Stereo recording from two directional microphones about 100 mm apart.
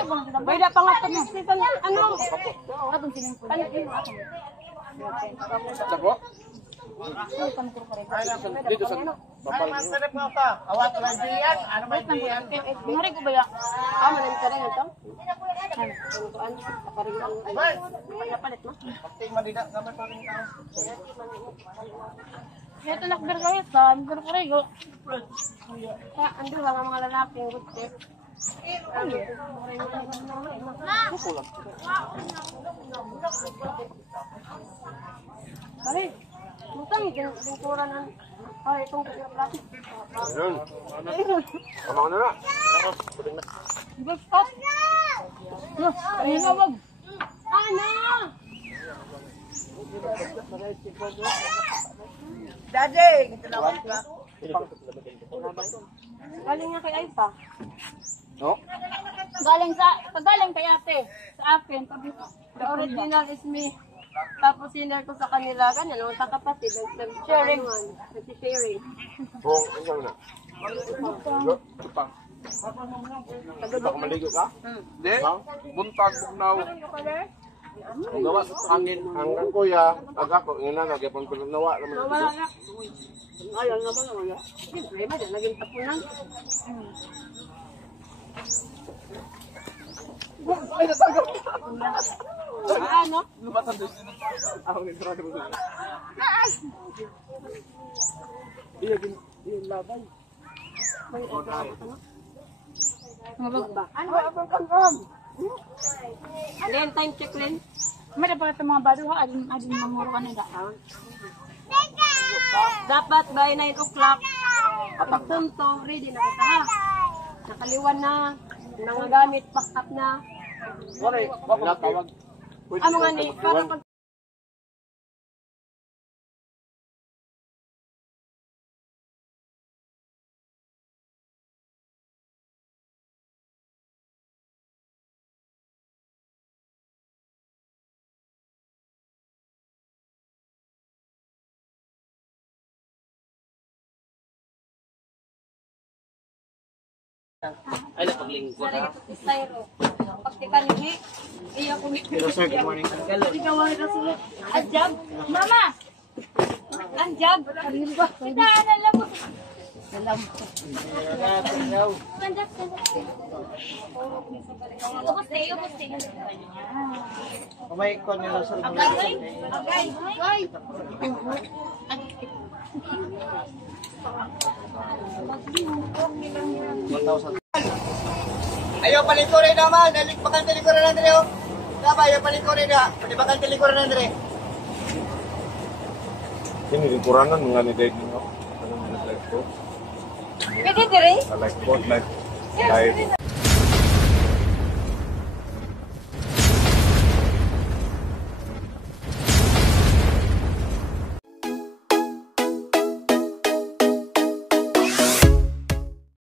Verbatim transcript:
Bayda pa nga ito. Ano? Atong siling po. Sabo? Dito sa bapal mo. Masarap mo ka. Awat lang diyan. Ano may diyan? Ngari ko ba yan? Ah, manan ka rin ito? Tuntuan. Kaparin lang. Ay, palit mo. Pati madida. Gamay pa rin ka. Ito nakber ka rin. Nakber ka rin. Ando lang ang mga lalaking gutte. Balik. Mutang lingkuran ng ay itong plastic. Ayun. Tama na na. Puting na. Stop. Ayun na wag. Ana. Daddy, tinawag ka. Galing nga kay Aipa. No? Galing sa pagaling kay ate. Sa akin. The original is me. Tapos sinare ko sa kanila, ganyan, mga kakapatid, nag-sharing, nag-sharing. Oo, hanggang na. Ipang. Ipang maligo ka? Hindi. Buntag, bugnaw. Ang gawas, hangin, hanggang kuya, agako, nga na, nagyapon ko ng nawa. Nawala na. Ayaw nga ba nawala? Siyempre, ba, naging tapunan. Ay, natagap! Ano? Lumatan doon. Ako nagsarado mo doon. Iya, yung labay. May ano? Mabag ba? Ano ba? Abang kangkang! Len, time check, Len. May dapat ito mga bado ha? Adin mamuro ka na daan. Dapat by nine o'clock. Tunto, ready na kita ha. Nakaliwan na. Nangagamit, pack up na. Sorry, tawag. Ano nga ni? Para pag... Ay, napaglingkod ha? Styro. Pagtikan niyo, iya ko niyo. Pero sir, good morning. Ikaw ang rasulot. Anjab! Mama! Anjab! Kanil ba? Kita, alam mo. Alam mo. Pandak, pandak. Ubus tayo, ubus tayo. Kamay ko nila sa mga. Agay! Agay! Agay! Ayaw palikurin naman, bakal tilikuran na dire. Dapat ayaw palikurin na, pwede bakal tilikuran na dire. Ini lingkuranan mga ni-date nyo. Anong nag-live ko? Pwede dire? Live ko, live. Live.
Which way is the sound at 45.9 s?
30° right (ahead or behind).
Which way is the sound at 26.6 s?
40° right (ahead or behind).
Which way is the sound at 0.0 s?
40° right (ahead or behind).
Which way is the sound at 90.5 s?
35° right (ahead or behind).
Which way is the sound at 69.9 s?
45° right (ahead or behind).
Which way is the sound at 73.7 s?
35° right (ahead or behind).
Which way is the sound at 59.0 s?
35° right (ahead or behind).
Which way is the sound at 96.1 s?
45° right (ahead or behind).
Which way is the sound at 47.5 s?
40° right (ahead or behind).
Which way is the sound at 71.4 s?
35° right (ahead or behind).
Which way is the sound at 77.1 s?
25° right (ahead or behind).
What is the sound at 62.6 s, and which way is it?
A woman's voice, 35° right (ahead or behind).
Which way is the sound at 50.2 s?
25° right (ahead or behind).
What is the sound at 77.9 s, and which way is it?
A man's voice, 35° right (ahead or behind).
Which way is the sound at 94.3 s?
20° right (ahead or behind).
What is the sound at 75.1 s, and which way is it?
A man's voice, 30° right (ahead or behind).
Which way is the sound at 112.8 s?
40° right (ahead or behind).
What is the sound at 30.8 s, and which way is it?
Speech, 15° right (ahead or behind).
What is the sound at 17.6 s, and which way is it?
A woman's voice, 35° right (ahead or behind).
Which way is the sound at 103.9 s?
25° right (ahead or behind).